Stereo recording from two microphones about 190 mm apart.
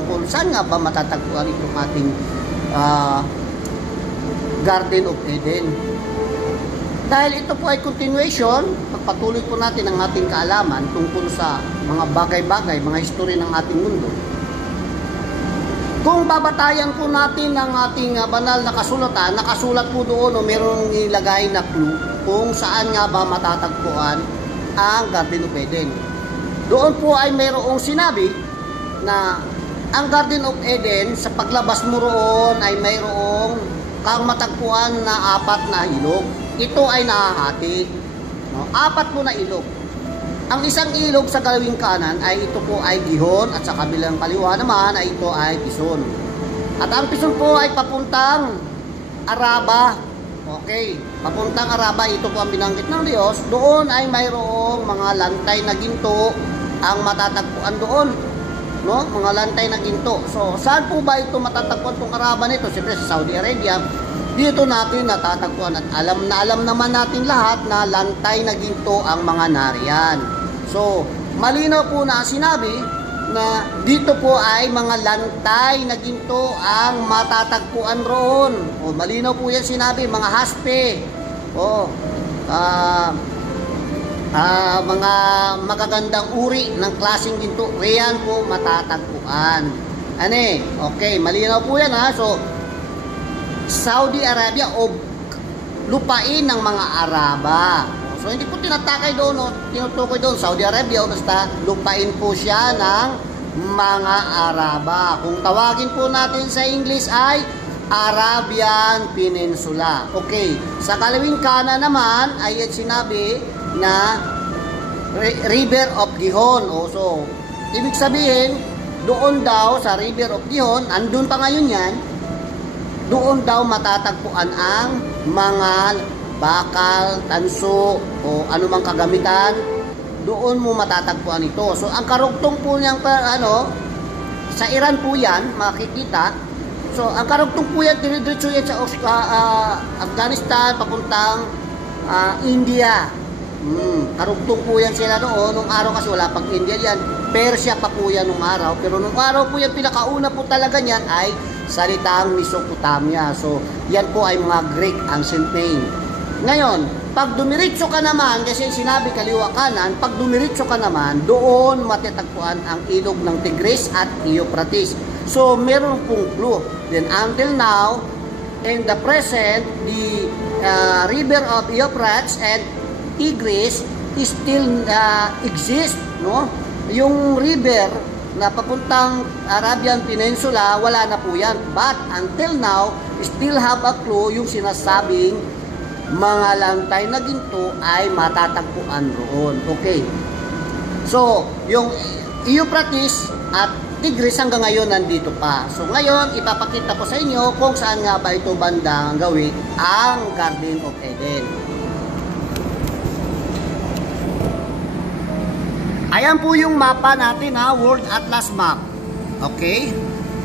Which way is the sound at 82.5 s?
25° right (ahead or behind).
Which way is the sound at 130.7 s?
25° right (ahead or behind).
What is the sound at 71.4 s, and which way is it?
Mantra, 25° right (ahead or behind).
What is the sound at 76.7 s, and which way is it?
Mantra, 25° right (ahead or behind).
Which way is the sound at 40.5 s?
25° right (ahead or behind).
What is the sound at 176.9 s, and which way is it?
A woman's voice, 25° right (ahead or behind).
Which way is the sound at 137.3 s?
25° right (ahead or behind).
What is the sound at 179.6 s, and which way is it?
A woman's voice, 25° right (ahead or behind).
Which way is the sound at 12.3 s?
25° right (ahead or behind).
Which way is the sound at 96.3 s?
25° right (ahead or behind).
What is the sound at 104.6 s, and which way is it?
Speech, 25° right (ahead or behind).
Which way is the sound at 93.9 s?
25° right (ahead or behind).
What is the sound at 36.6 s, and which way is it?
A woman's voice, 25° right (ahead or behind).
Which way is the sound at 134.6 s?
25° right (ahead or behind).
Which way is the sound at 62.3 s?
25° right (ahead or behind).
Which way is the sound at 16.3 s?
25° right (ahead or behind).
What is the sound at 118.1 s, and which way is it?
A woman's voice, 20° right (ahead or behind).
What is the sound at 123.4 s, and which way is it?
A woman's voice, 25° right (ahead or behind).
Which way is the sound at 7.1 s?
20° right (ahead or behind).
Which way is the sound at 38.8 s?
25° right (ahead or behind).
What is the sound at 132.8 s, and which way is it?
A woman's voice, 25° right (ahead or behind).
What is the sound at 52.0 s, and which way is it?
A woman's voice, 20° right (ahead or behind).